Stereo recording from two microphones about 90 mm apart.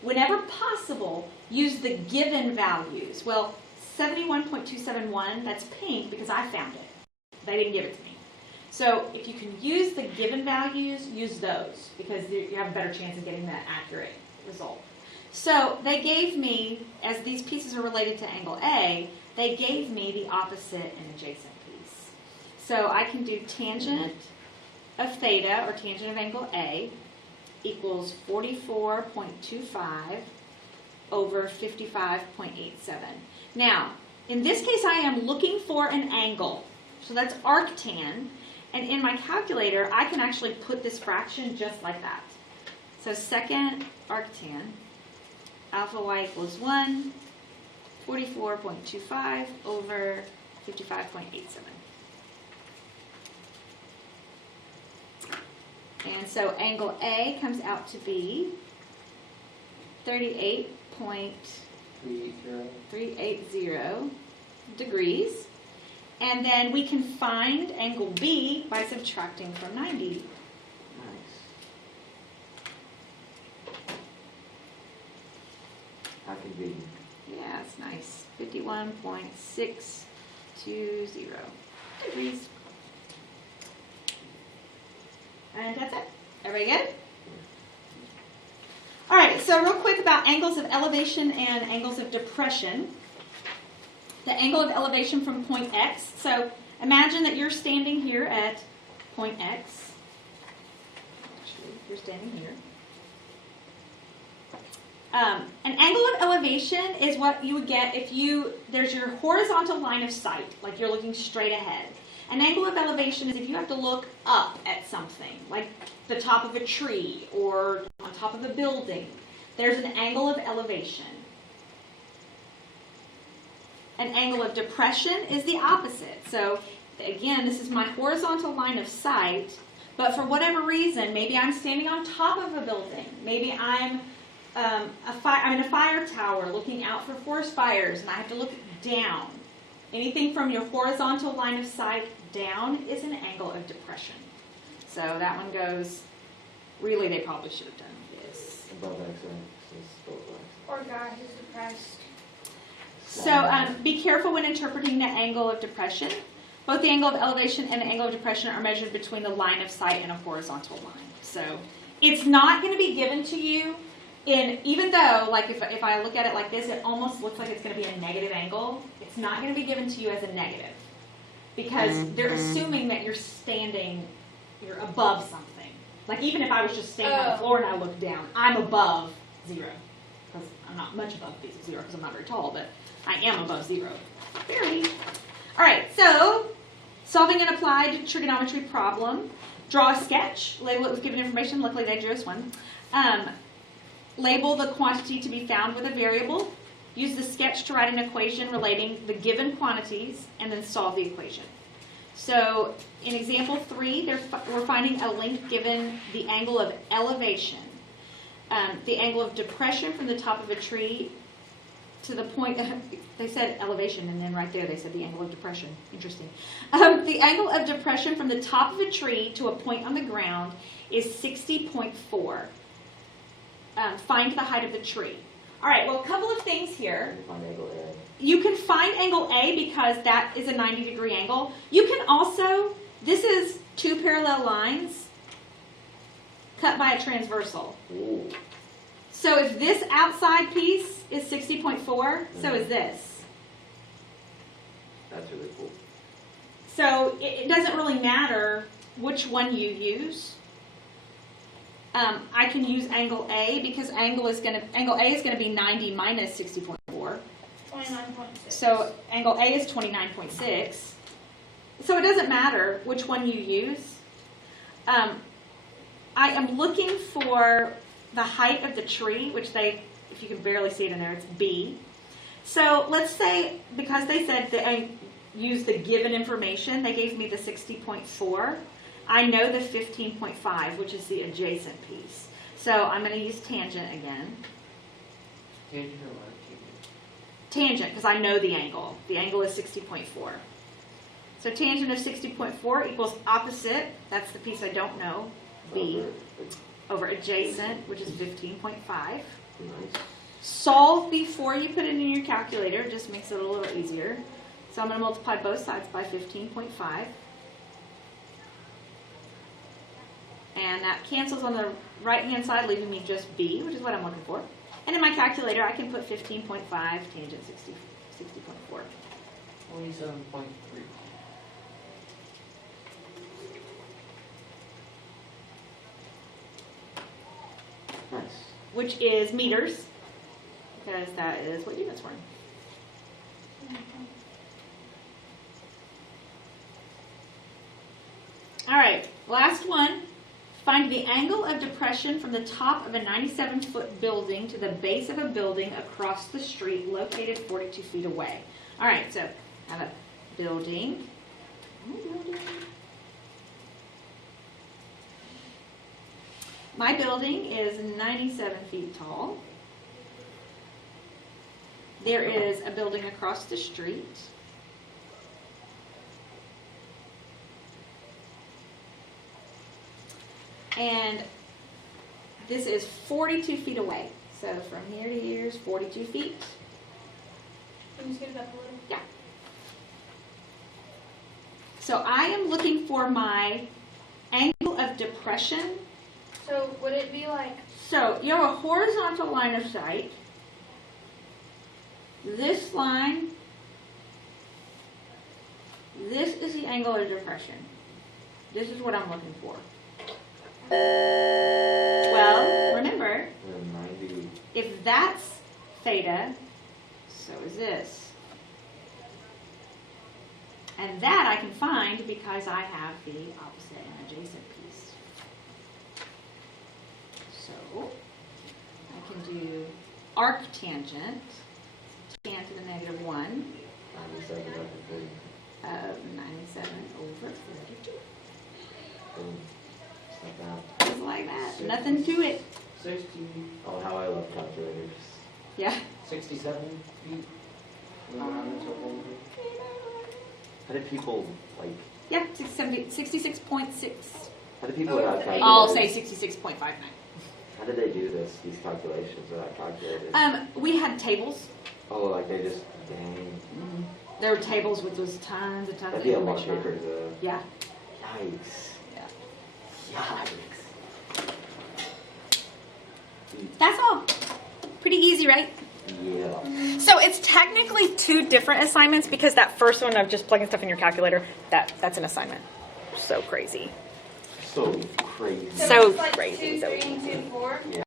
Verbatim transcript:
Whenever possible, use the given values. Well, seventy-one point two seven one, that's pink because I found it. They didn't give it to me. So if you can use the given values, use those because you have a better chance of getting that accurate result. So they gave me, as these pieces are related to angle A, they gave me the opposite and adjacent piece. So I can do tangent of theta, or tangent of angle A, equals forty-four point two five over fifty-five point eight seven. Now, in this case, I am looking for an angle. So that's arctan. And in my calculator, I can actually put this fraction just like that. So second arctan, alpha y equals one, forty-four point two five over fifty-five point eight seven. And so angle A comes out to be thirty-eight point three eight zero degrees. And then we can find angle B by subtracting from ninety. Nice. How convenient. Yeah, it's nice. fifty-one point six two zero degrees. And that's it. Everybody good? All right, so real quick about angles of elevation and angles of depression. The angle of elevation from point X. So imagine that you're standing here at point X. Actually, you're standing here. Um, an angle of elevation is what you would get if you, there's your horizontal line of sight, like you're looking straight ahead. An angle of elevation is if you have to look up at something, like the top of a tree or on top of a building. There's an angle of elevation. An angle of depression is the opposite. So again, this is my horizontal line of sight, but for whatever reason, maybe I'm standing on top of a building. Maybe I'm, um, a fi I'm in a fire tower looking out for forest fires, and I have to look down. Anything from your horizontal line of sight down is an angle of depression. So that one goes, really they probably should have done this. Above x-axis, or God is depressed. So um, be careful when interpreting the angle of depression. Both the angle of elevation and the angle of depression are measured between the line of sight and a horizontal line. So it's not going to be given to you in, even though, like if, if I look at it like this, it almost looks like it's going to be a negative angle. It's not going to be given to you as a negative because mm-hmm. they're assuming that you're standing, you're above something. Like even if I was just standing oh. on the floor and I look down, I'm above zero. Because I'm not much above zero because I'm not very tall, but I am above zero. Very. All right, so solving an applied trigonometry problem. Draw a sketch. Label it with given information. Luckily, they drew us one. Um, label the quantity to be found with a variable. Use the sketch to write an equation relating the given quantities, and then solve the equation. So in example three, we're finding a length given the angle of elevation. Um, the angle of depression from the top of a tree to the point, they said elevation, and then right there they said the angle of depression. Interesting. Um, the angle of depression from the top of a tree to a point on the ground is sixty point four. Um, find the height of the tree. All right, well, a couple of things here. You can find angle A because that is a ninety degree angle. You can also, this is two parallel lines cut by a transversal. Ooh. So if this outside piece is sixty point four, mm-hmm. so is this. That's really cool. So it, it doesn't really matter which one you use. Um, I can use angle A because angle is going to angle A is going to be ninety minus sixty point four. twenty-nine point six. So angle A is twenty-nine point six. So it doesn't matter which one you use. Um, I am looking for the height of the tree, which they, if you can barely see it in there, it's B. So let's say, because they said that I use the given information, they gave me the sixty point four. I know the fifteen point five, which is the adjacent piece. So I'm going to use tangent again. Tangent or what? Tangent, because I know the angle. The angle is sixty point four. So tangent of sixty point four equals opposite, that's the piece I don't know, B, over adjacent, which is fifteen point five. Nice. Solve before you put it in your calculator, just makes it a little easier. So I'm going to multiply both sides by fifteen point five. And that cancels on the right-hand side, leaving me just B, which is what I'm looking for. And in my calculator, I can put fifteen point five tangent sixty point four. twenty-seven point three. Nice. Which is meters, because that is what units were. All right, last one. Find the angle of depression from the top of a ninety-seven foot building to the base of a building across the street located forty-two feet away. All right, so I have a building. My building is ninety-seven feet tall. There is a building across the street. And this is forty-two feet away. So from here to here is forty-two feet. Can you scoot it up a little? Yeah. So I am looking for my angle of depression. So would it be like... So you have a horizontal line of sight. This line, this is the angle of depression. This is what I'm looking for. Well, remember, if that's theta, so is this. And that I can find because I have the opposite and adjacent piece. So I can do arctangent, tan to the negative one, of ninety-seven over forty-two. Just like that. sixty, nothing to it. sixty. Oh, how I love calculators. Yeah. sixty-seven feet. Um, how did people, like... Yeah, sixty-six point six. How did people without calculators? I'll say sixty-six point five nine. How did they do this, these calculations without calculators? Um, we had tables. Oh, like they just, dang. Mm-hmm. There were tables with those tons and tons of information. That'd be a lot quicker to... Yeah. Yikes. Yikes. That's all. Pretty easy, right? Yeah. So it's technically two different assignments because that first one of just plugging stuff in your calculator, that that's an assignment. So crazy. So crazy. So, so like crazy. Two, so three, and two, four. Yeah.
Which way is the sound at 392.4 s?
55° left (ahead or behind).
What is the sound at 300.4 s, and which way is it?
A woman's voice, 50° left (ahead or behind).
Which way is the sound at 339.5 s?
50° left (ahead or behind).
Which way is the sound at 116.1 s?
50° left (ahead or behind).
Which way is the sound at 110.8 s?
50° left (ahead or behind).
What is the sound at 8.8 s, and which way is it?
A woman's voice, 50° left (ahead or behind).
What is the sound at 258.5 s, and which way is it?
A woman's voice, 50° left (ahead or behind).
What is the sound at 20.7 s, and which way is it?
A woman's voice, 50° left (ahead or behind).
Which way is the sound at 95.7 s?
50° left (ahead or behind).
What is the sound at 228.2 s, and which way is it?
A woman's voice, 50° left (ahead or behind).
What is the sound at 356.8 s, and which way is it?
A woman's voice, 50° left (ahead or behind).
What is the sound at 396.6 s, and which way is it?
A woman's voice, 50° left (ahead or behind).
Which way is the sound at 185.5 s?
50° left (ahead or behind).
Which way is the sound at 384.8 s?
50° left (ahead or behind).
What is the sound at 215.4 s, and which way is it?
A woman's voice, 50° left (ahead or behind).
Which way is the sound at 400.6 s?
35° left (ahead or behind).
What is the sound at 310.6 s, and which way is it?
A woman's voice, 50° left (ahead or behind).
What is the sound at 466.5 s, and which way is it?
A woman's voice, 45° left (ahead or behind).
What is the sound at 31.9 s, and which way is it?
A woman's voice, 50° left (ahead or behind).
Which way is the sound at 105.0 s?
50° left (ahead or behind).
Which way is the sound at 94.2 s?
50° left (ahead or behind).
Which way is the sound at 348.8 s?
50° left (ahead or behind).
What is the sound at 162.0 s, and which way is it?
A woman's voice, 50° left (ahead or behind).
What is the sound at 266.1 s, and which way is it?
A woman's voice, 55° left (ahead or behind).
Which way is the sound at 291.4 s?
55° left (ahead or behind).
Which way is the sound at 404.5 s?
50° left (ahead or behind).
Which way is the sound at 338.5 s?
50° left (ahead or behind).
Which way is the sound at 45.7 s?
50° left (ahead or behind).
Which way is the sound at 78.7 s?
50° left (ahead or behind).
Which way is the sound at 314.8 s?
50° left (ahead or behind).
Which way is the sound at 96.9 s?
50° left (ahead or behind).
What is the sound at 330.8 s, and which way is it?
A woman's voice, 45° left (ahead or behind).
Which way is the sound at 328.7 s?
55° left (ahead or behind).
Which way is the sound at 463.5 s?
45° left (ahead or behind).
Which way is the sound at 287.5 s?
55° left (ahead or behind).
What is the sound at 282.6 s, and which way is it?
A woman's voice, 50° left (ahead or behind).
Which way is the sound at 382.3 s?
50° left (ahead or behind).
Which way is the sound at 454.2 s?
55° left (ahead or behind).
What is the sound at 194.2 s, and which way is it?
A woman's voice, 50° left (ahead or behind).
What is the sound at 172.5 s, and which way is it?
A woman's voice, 50° left (ahead or behind).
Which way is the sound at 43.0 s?
50° left (ahead or behind).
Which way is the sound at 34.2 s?
55° left (ahead or behind).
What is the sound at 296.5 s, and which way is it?
A woman's voice, 50° left (ahead or behind).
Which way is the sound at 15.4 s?
55° left (ahead or behind).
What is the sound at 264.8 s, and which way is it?
A woman's voice, 55° left (ahead or behind).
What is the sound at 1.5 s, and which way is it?
A woman's voice, 50° left (ahead or behind).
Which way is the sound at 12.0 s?
45° left (ahead or behind).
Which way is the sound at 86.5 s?
50° left (ahead or behind).